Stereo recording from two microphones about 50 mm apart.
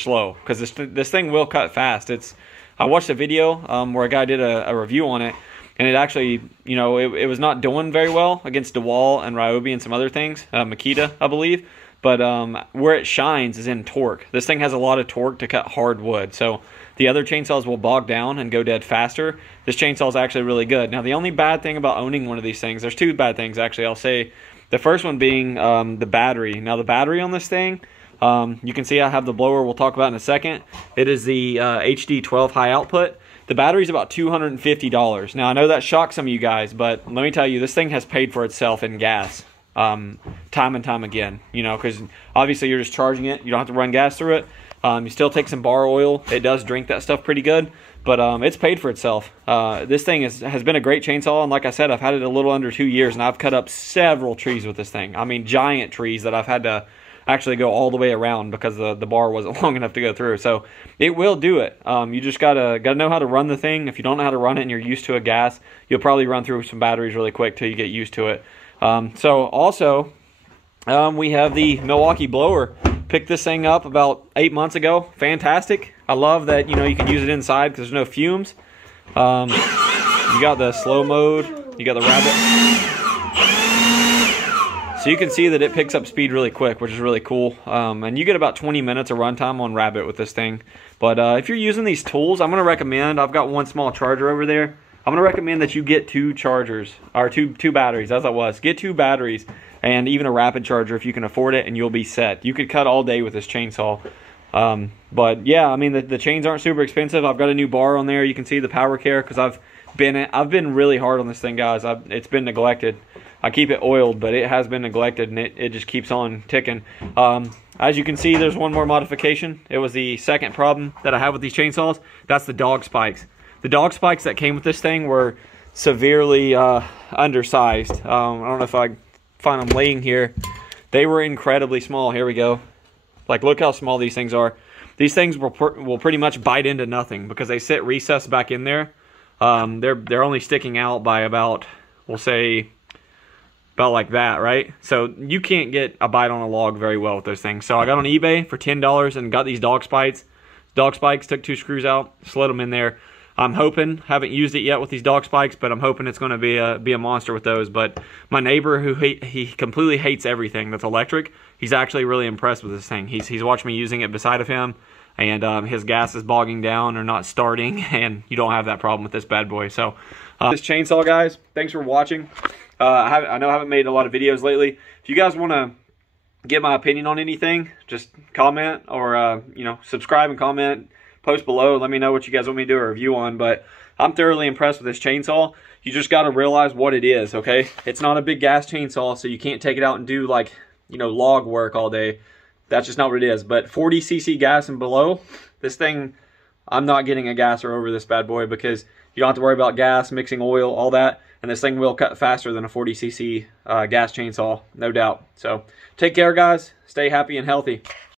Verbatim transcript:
slow, because this this thing will cut fast. It's I watched a video um, where a guy did a, a review on it, and it actually, you know, it, it was not doing very well against DeWalt and Ryobi and some other things, uh, Makita, I believe. But um, where it shines is in torque. This thing has a lot of torque to cut hard wood. So the other chainsaws will bog down and go dead faster. This chainsaw is actually really good. Now, the only bad thing about owning one of these things, there's two bad things, actually, I'll say. The first one being um, the battery. Now, the battery on this thing, um, you can see I have the blower we'll talk about in a second. It is the uh, H D twelve high output. The battery is about two hundred fifty dollars. Now, I know that shocked some of you guys, but let me tell you, this thing has paid for itself in gas. Um, time and time again, you know, because obviously you're just charging it. You don't have to run gas through it. Um, you still take some bar oil. It does drink that stuff pretty good, but um, it's paid for itself. Uh, this thing is, has been a great chainsaw, and like I said, I've had it a little under two years, and I've cut up several trees with this thing. I mean, giant trees that I've had to actually go all the way around because the, the bar wasn't long enough to go through. So it will do it. Um, you just gotta gotta know how to run the thing. If you don't know how to run it and you're used to a gas, you'll probably run through some batteries really quick till you get used to it. Um, so also, um, we have the Milwaukee blower. Picked this thing up about eight months ago. Fantastic. I love that, you know, you can use it inside because there's no fumes. Um, you got the slow mode. You got the rabbit. So you can see that it picks up speed really quick, which is really cool. Um, and you get about twenty minutes of runtime on rabbit with this thing. But uh, if you're using these tools, I'm going to recommend, I've got one small charger over there. I'm going to recommend that you get two chargers, or two two batteries, as I was. Get two batteries, and even a rapid charger if you can afford it, and you'll be set. You could cut all day with this chainsaw. Um, but yeah, I mean, the, the chains aren't super expensive. I've got a new bar on there. You can see the Power Care, because I've been I've been really hard on this thing, guys. I've, it's been neglected. I keep it oiled, but it has been neglected, and it, it just keeps on ticking. Um, as you can see, there's one more modification. It was the second problem that I have with these chainsaws. That's the dog spikes. The dog spikes that came with this thing were severely uh, undersized. Um, I don't know if I find them laying here. They were incredibly small. Here we go. Like, look how small these things are. These things will, will pretty much bite into nothing because they sit recessed back in there. Um, they're, they're only sticking out by about, we'll say, about like that, right? So you can't get a bite on a log very well with those things. So I got on eBay for ten dollars and got these dog spikes. Dog spikes, took two screws out, slid them in there. I'm hoping, haven't used it yet with these dog spikes, but I'm hoping it's going to be a, be a monster with those. But my neighbor, who he, he completely hates everything that's electric, he's actually really impressed with this thing. He's, he's watched me using it beside of him, and um, his gas is bogging down or not starting, and you don't have that problem with this bad boy. So uh, this chainsaw, guys, thanks for watching. Uh, I, haven't, I know I haven't made a lot of videos lately. If you guys want to get my opinion on anything, just comment or, uh, you know, subscribe and comment. Post below, let me know what you guys want me to do a review on. But I'm thoroughly impressed with this chainsaw. You just got to realize what it is, okay? It's not a big gas chainsaw, so you can't take it out and do, like, you know, log work all day. That's just not what it is. But forty C C gas and below, this thing, I'm not getting a gasser over this bad boy because you don't have to worry about gas, mixing oil, all that. And this thing will cut faster than a forty C C uh, gas chainsaw, no doubt. So take care, guys. Stay happy and healthy.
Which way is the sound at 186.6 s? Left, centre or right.
Centre.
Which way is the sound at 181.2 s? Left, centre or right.
Left.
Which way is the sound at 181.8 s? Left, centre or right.
Centre.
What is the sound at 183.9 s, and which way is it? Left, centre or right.
A man's voice, centre.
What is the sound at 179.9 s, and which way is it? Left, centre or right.
Speech, centre.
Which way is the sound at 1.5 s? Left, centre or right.
Centre.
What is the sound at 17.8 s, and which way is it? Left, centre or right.
Speech, centre.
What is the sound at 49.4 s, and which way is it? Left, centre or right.
Speech, centre.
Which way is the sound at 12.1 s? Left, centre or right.
Left.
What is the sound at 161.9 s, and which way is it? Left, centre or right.
Speech, centre.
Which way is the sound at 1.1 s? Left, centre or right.
Left.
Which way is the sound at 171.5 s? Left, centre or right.
Centre.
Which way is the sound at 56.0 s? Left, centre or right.
Centre.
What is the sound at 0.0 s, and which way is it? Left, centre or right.
Speech, centre.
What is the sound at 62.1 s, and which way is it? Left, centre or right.
Speech, left.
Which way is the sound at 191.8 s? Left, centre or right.
Centre.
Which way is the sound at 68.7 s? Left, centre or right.
Left.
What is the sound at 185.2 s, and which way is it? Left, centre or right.
Speech, centre.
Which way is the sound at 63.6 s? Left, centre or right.
Centre.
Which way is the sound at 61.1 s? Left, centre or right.
Centre.